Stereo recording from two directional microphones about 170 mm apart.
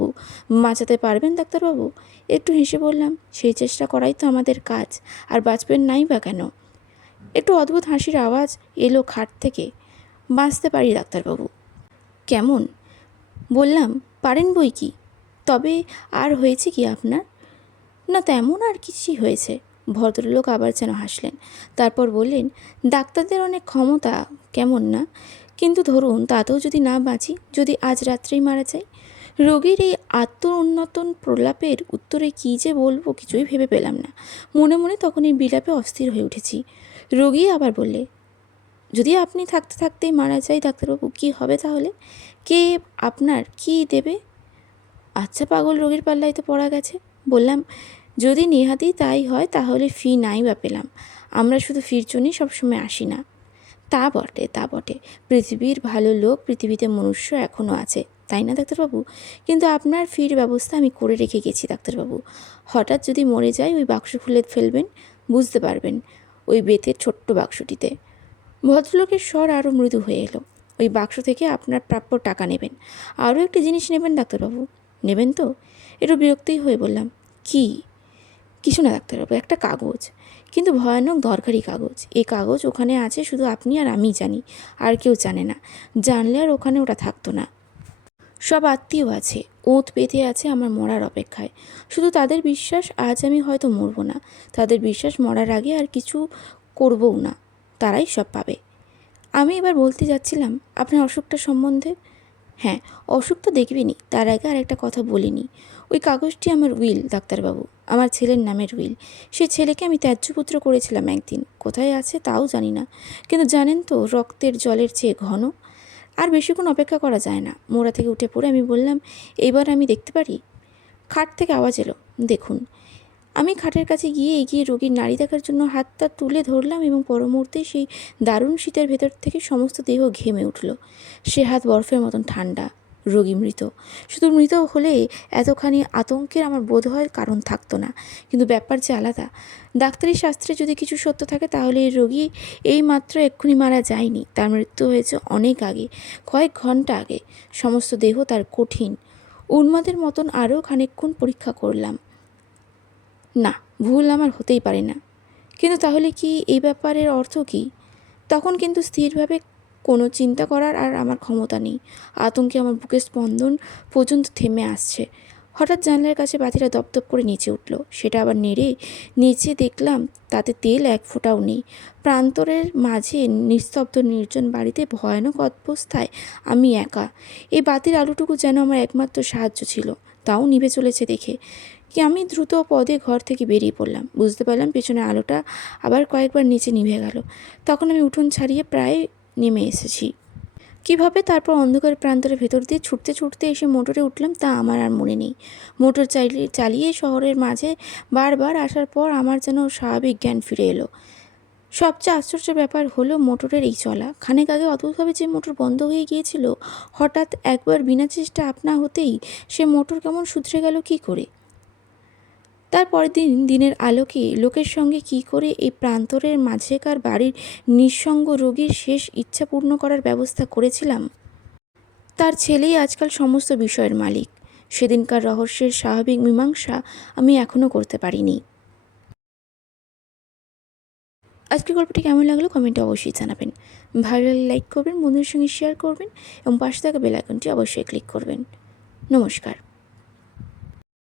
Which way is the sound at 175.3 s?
35° left (ahead or behind).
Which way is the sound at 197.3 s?
40° left (ahead or behind).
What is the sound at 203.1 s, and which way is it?
Speech, 25° left (ahead or behind).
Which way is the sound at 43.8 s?
35° left (ahead or behind).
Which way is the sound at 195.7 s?
30° left (ahead or behind).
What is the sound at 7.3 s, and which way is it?
A woman's voice, 35° left (ahead or behind).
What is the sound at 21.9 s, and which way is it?
A woman's voice, 35° left (ahead or behind).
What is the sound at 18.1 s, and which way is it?
A woman's voice, 40° left (ahead or behind).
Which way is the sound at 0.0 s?
40° left (ahead or behind).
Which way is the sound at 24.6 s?
25° left (ahead or behind).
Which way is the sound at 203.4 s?
40° left (ahead or behind).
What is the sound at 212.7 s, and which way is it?
A woman's voice, 40° left (ahead or behind).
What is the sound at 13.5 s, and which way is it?
A woman's voice, 40° left (ahead or behind).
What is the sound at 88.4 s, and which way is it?
A woman's voice, 40° left (ahead or behind).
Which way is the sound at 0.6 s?
35° left (ahead or behind).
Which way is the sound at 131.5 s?
35° left (ahead or behind).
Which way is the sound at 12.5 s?
30° left (ahead or behind).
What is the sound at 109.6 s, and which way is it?
Speech, 40° left (ahead or behind).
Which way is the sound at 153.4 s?
40° left (ahead or behind).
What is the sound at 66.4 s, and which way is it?
A woman's voice, 40° left (ahead or behind).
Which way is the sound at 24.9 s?
40° left (ahead or behind).